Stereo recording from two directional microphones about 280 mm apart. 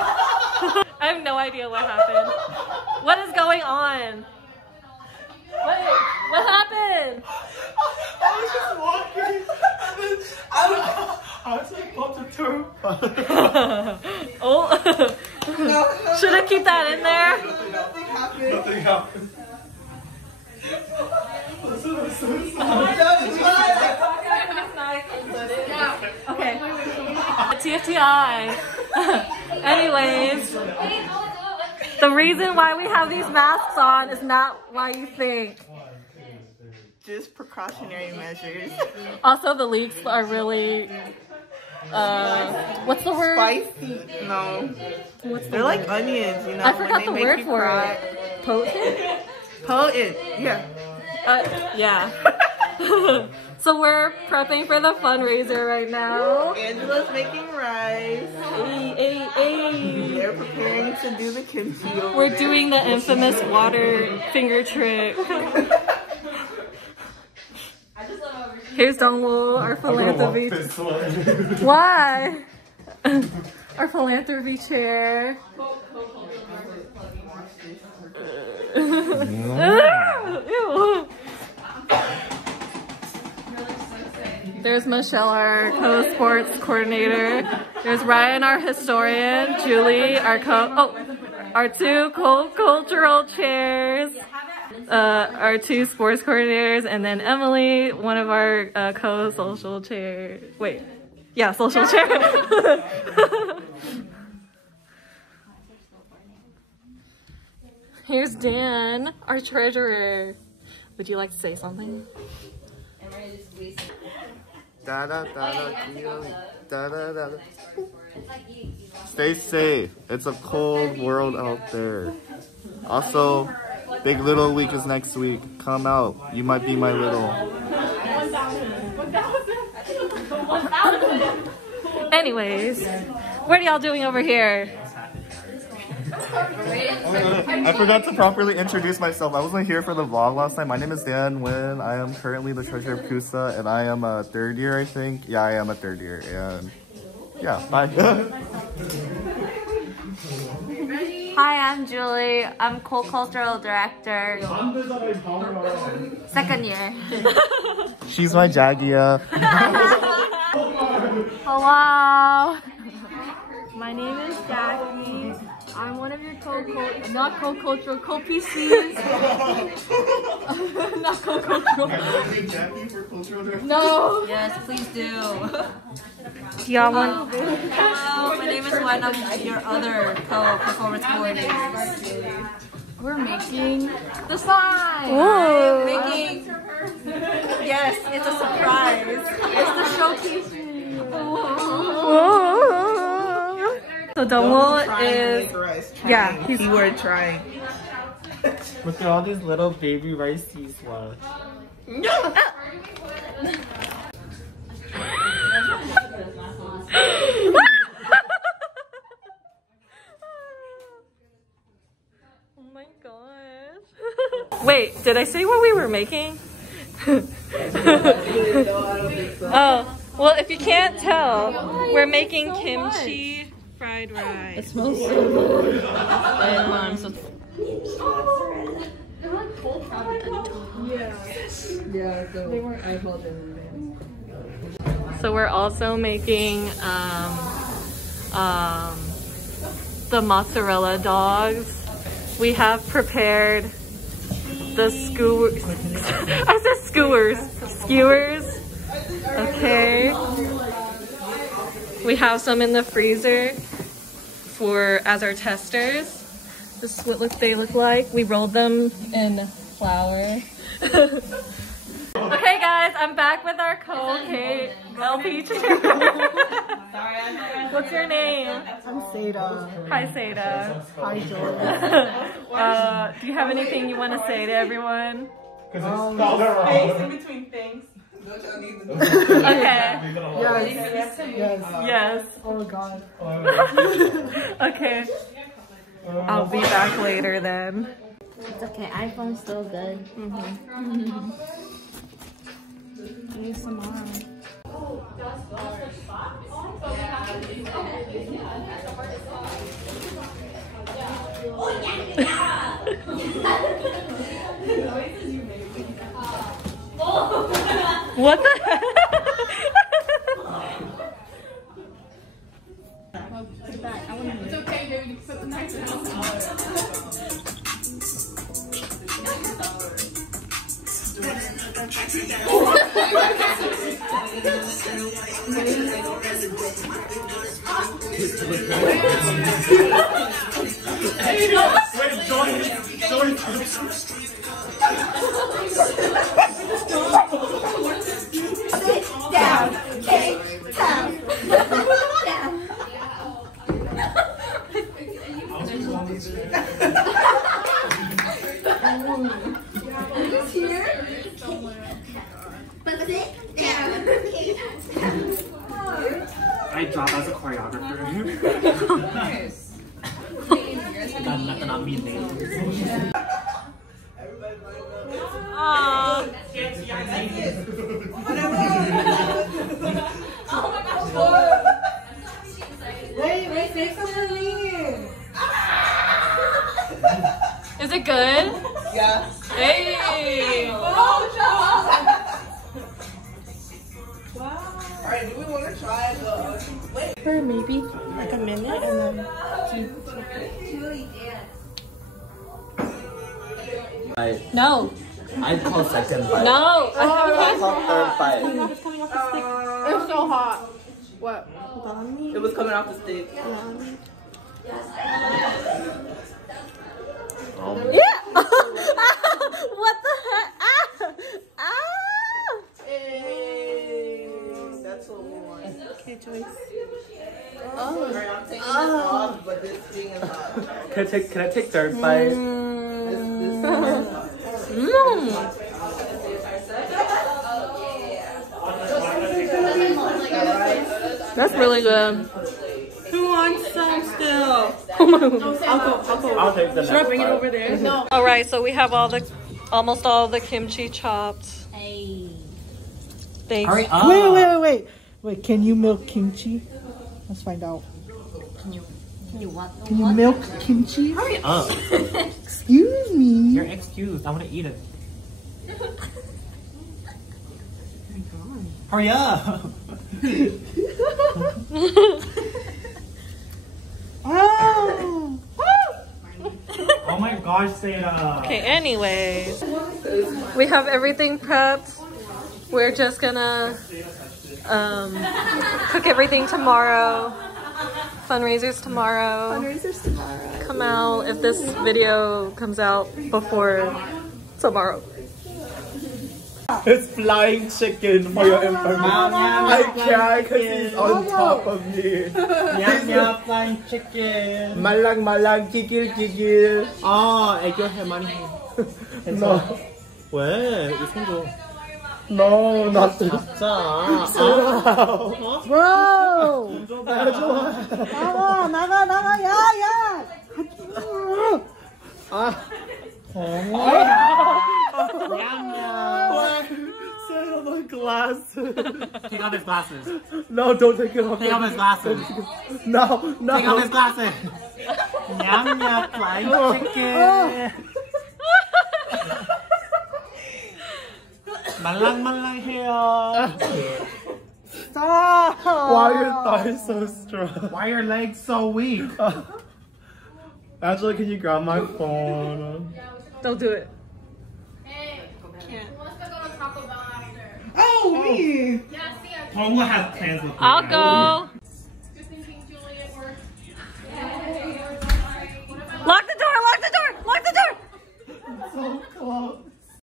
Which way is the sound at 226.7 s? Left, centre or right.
Centre.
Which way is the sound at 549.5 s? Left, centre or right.
Left.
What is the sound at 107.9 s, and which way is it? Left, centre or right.
A woman's voice, centre.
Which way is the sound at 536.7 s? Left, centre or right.
Centre.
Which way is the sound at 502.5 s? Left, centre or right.
Centre.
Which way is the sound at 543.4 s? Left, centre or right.
Centre.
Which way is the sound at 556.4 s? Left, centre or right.
Centre.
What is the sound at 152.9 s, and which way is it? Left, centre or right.
Speech, centre.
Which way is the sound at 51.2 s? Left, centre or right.
Centre.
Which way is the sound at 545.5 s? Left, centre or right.
Right.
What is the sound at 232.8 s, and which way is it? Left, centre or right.
A man's voice, centre.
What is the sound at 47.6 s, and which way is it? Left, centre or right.
A woman's voice, centre.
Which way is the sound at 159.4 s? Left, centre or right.
Centre.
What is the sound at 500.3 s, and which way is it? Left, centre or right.
Speech, centre.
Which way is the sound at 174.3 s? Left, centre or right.
Centre.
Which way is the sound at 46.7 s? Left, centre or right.
Centre.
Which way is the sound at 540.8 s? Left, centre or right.
Centre.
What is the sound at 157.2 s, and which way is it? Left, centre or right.
Speech, right.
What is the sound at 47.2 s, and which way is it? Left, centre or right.
A woman's voice, centre.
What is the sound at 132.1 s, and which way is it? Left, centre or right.
A woman's voice, centre.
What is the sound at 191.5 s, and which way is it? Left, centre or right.
Speech, centre.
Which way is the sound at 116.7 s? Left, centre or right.
Centre.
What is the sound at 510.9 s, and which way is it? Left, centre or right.
Speech, centre.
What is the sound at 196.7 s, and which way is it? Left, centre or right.
A woman's voice, left.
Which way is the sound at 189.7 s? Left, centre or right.
Centre.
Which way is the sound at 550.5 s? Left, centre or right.
Centre.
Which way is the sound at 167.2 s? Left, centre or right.
Centre.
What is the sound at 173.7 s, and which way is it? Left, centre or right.
A woman's voice, centre.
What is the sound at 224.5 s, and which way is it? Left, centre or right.
Speech, centre.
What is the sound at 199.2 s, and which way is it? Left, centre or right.
Speech, left.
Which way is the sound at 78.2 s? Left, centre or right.
Centre.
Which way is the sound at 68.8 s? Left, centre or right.
Centre.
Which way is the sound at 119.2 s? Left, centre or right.
Centre.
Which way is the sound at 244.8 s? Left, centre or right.
Centre.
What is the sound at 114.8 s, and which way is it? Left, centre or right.
Speech, centre.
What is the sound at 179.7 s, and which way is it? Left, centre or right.
Speech, centre.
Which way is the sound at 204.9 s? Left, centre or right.
Centre.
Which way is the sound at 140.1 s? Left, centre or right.
Centre.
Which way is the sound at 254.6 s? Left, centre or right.
Centre.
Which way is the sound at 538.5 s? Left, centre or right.
Centre.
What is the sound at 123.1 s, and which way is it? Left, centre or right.
Speech, centre.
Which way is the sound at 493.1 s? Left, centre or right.
Centre.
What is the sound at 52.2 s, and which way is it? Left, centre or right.
Chuckle, centre.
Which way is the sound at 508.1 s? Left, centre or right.
Centre.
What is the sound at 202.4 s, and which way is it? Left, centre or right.
Speech, left.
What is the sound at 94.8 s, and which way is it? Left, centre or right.
A woman's voice, centre.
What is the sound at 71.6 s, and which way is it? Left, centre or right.
A woman's voice, centre.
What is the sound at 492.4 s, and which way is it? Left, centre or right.
Speech, right.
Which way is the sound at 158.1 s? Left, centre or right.
Centre.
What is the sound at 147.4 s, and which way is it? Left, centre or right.
A man's voice, centre.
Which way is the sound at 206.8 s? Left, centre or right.
Centre.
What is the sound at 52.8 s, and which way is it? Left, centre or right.
A woman's voice, centre.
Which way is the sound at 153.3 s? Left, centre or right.
Centre.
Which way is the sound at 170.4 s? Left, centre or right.
Centre.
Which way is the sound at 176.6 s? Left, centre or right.
Centre.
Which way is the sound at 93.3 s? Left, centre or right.
Centre.